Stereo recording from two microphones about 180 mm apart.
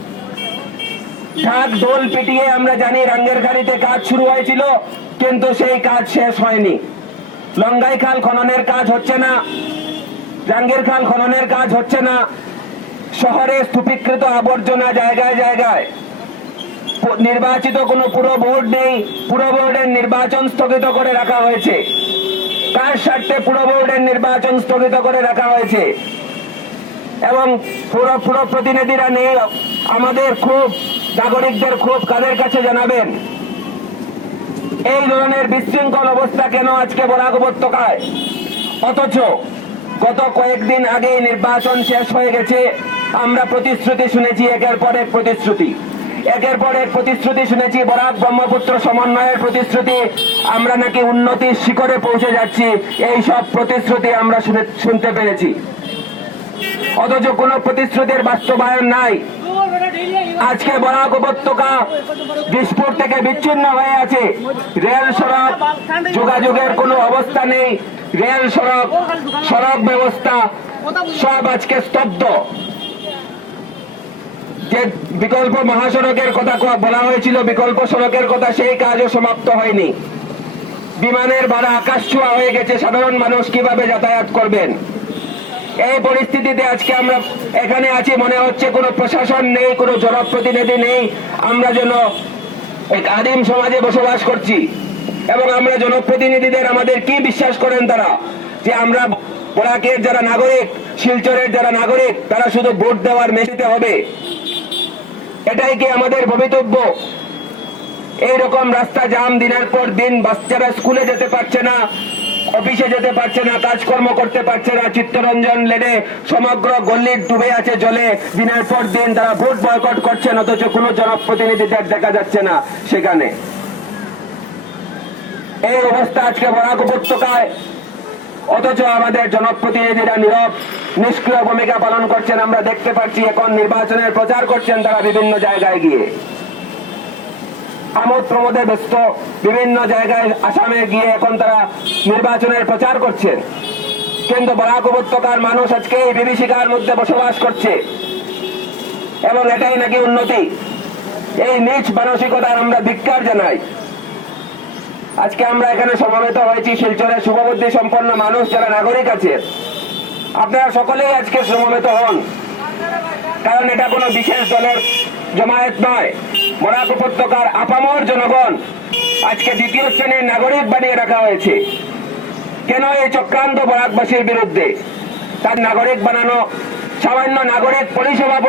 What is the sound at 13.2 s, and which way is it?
A man's voice, 40° right (ahead or behind).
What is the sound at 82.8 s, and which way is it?
A man's voice, 40° right (ahead or behind).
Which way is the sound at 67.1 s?
30° right (ahead or behind).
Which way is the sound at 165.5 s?
40° right (ahead or behind).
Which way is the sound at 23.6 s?
40° right (ahead or behind).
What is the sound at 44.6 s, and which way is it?
A man's voice, 35° right (ahead or behind).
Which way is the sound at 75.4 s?
35° right (ahead or behind).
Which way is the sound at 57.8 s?
35° right (ahead or behind).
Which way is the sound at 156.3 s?
35° right (ahead or behind).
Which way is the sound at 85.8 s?
40° right (ahead or behind).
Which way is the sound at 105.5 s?
30° right (ahead or behind).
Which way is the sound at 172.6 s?
35° right (ahead or behind).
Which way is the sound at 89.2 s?
40° right (ahead or behind).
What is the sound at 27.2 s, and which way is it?
A man's voice, 35° right (ahead or behind).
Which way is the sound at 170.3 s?
35° right (ahead or behind).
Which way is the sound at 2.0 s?
35° right (ahead or behind).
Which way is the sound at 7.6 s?
35° right (ahead or behind).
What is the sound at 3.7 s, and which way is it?
A man's voice, 35° right (ahead or behind).